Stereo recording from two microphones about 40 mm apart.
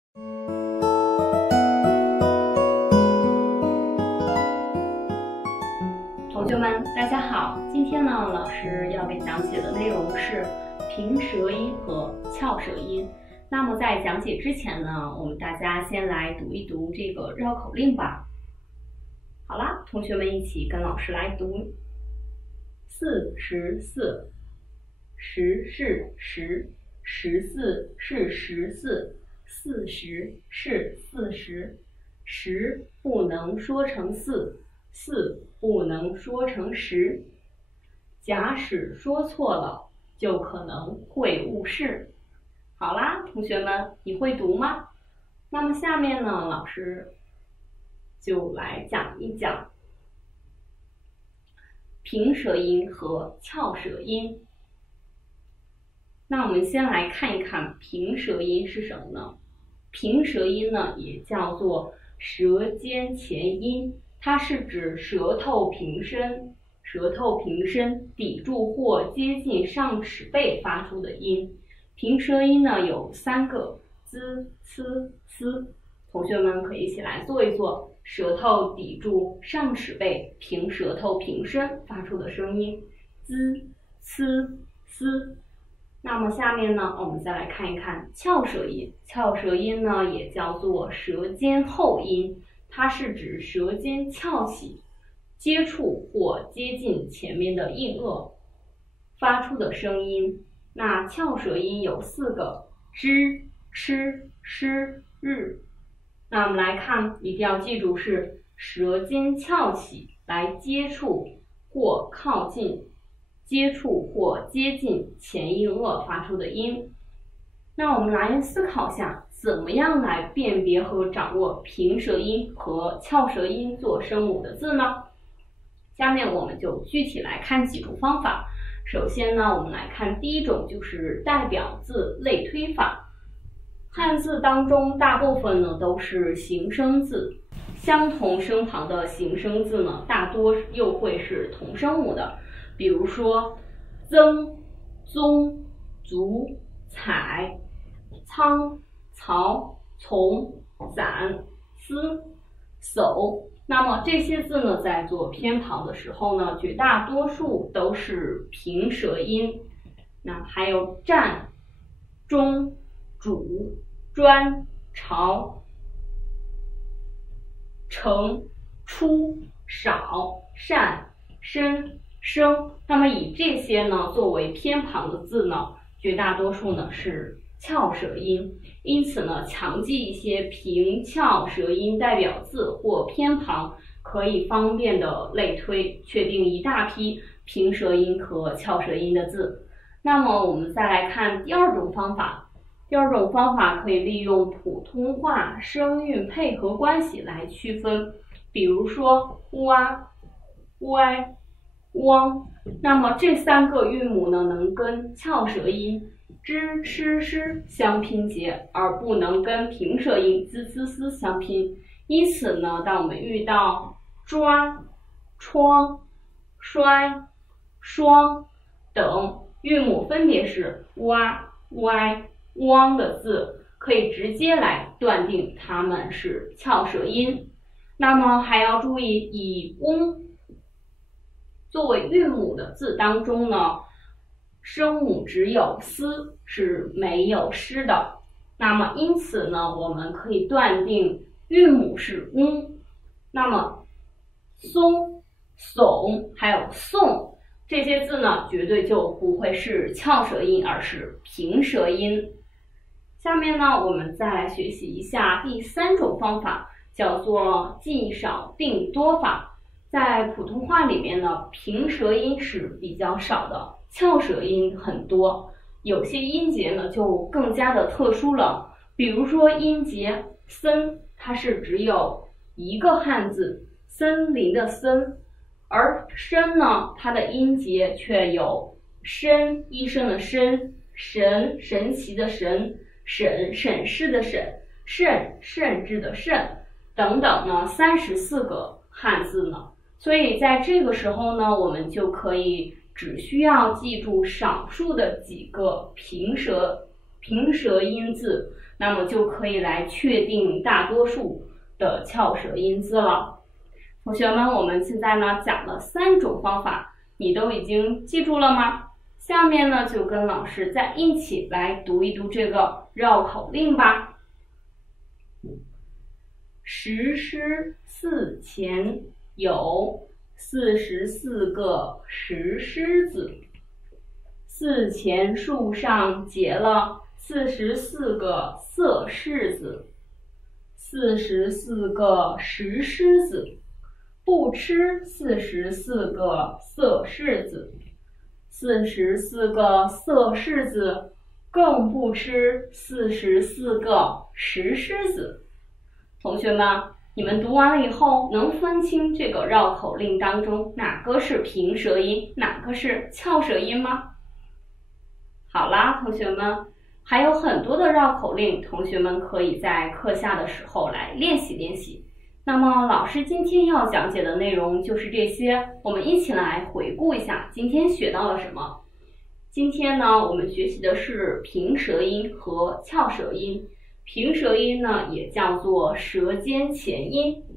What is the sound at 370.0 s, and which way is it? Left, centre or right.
Speech, centre.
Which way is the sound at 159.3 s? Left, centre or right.
Centre.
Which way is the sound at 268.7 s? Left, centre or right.
Centre.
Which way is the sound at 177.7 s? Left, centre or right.
Centre.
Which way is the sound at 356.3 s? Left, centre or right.
Centre.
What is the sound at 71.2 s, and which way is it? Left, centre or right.
A woman's voice, centre.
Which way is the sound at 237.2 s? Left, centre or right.
Centre.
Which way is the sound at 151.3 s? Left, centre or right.
Centre.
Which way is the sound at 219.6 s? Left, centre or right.
Centre.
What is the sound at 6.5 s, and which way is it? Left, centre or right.
Speech, right.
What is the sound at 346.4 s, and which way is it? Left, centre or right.
A woman's voice, centre.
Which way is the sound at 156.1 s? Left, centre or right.
Centre.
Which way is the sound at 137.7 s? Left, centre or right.
Centre.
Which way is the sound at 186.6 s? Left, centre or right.
Centre.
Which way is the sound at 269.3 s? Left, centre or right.
Centre.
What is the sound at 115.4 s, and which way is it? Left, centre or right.
Speech, centre.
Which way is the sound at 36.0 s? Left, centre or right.
Centre.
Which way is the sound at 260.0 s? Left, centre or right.
Centre.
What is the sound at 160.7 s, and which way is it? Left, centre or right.
A woman's voice, centre.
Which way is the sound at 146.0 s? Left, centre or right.
Centre.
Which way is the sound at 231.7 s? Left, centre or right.
Centre.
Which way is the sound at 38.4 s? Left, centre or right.
Centre.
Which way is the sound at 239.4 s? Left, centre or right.
Centre.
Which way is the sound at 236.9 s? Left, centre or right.
Centre.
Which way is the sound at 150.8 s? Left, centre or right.
Centre.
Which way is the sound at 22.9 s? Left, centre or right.
Centre.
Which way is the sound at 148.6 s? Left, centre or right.
Centre.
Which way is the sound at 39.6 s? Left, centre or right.
Centre.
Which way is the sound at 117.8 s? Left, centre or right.
Centre.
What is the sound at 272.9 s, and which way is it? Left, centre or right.
A woman's voice, centre.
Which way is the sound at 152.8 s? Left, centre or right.
Centre.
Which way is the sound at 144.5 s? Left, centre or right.
Centre.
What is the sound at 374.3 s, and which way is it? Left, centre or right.
Speech, centre.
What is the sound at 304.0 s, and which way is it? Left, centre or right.
A woman's voice, centre.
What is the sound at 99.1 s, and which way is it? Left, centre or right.
Speech, centre.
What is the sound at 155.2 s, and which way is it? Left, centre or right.
Speech, centre.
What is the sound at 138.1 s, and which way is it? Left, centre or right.
Speech, centre.